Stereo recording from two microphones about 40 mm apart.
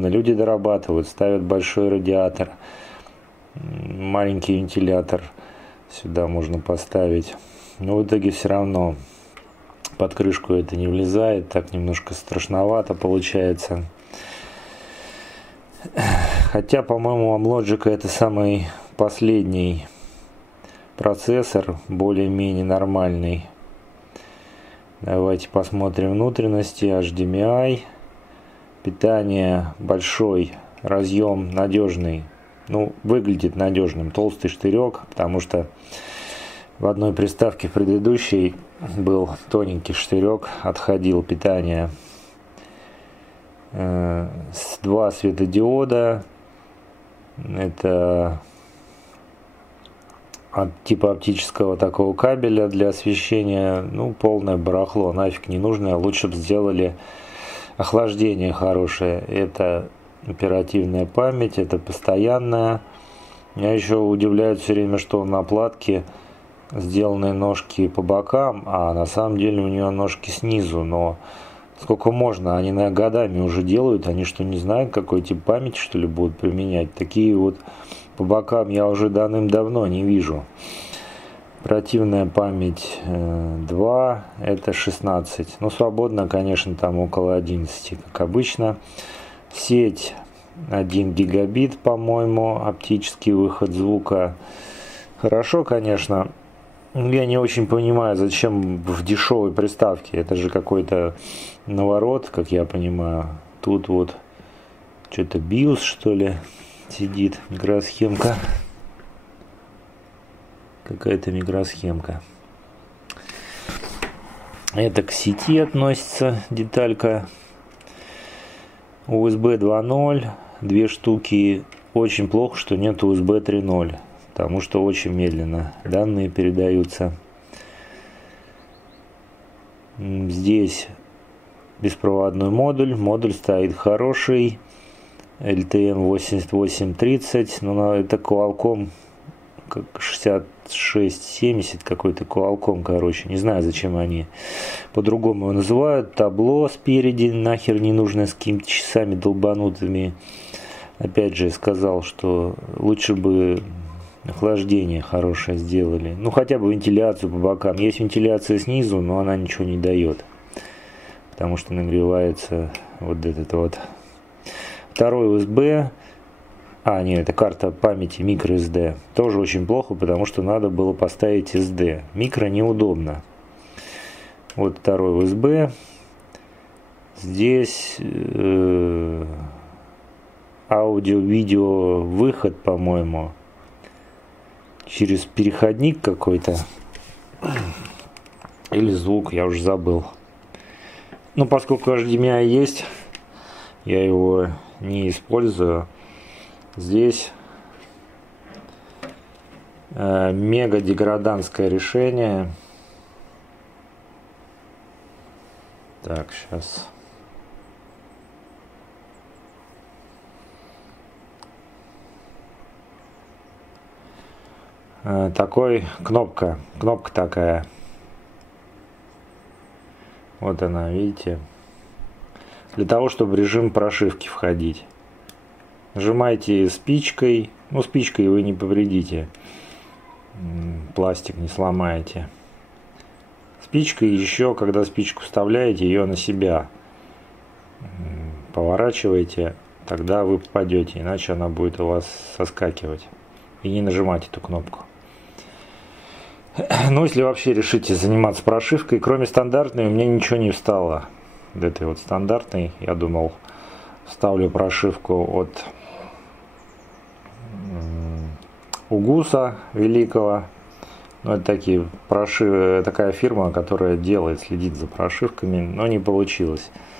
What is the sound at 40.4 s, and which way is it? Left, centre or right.
Speech, right.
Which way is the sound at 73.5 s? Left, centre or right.
Centre.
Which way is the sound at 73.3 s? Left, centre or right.
Centre.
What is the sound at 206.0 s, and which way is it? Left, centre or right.
Speech, right.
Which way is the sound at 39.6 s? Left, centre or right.
Centre.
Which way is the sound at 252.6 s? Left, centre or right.
Centre.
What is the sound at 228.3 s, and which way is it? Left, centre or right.
Speech, centre.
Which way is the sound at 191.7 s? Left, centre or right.
Right.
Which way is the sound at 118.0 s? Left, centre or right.
Centre.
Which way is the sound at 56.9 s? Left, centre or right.
Centre.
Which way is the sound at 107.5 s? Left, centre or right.
Right.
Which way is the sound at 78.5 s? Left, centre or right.
Centre.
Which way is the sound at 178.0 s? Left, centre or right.
Centre.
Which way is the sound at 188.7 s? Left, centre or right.
Centre.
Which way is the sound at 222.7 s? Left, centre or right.
Right.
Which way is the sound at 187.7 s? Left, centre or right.
Right.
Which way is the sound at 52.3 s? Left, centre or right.
Centre.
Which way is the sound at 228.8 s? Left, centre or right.
Right.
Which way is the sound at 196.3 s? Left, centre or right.
Right.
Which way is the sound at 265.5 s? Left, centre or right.
Centre.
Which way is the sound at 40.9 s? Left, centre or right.
Centre.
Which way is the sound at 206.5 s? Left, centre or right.
Right.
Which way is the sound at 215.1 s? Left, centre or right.
Right.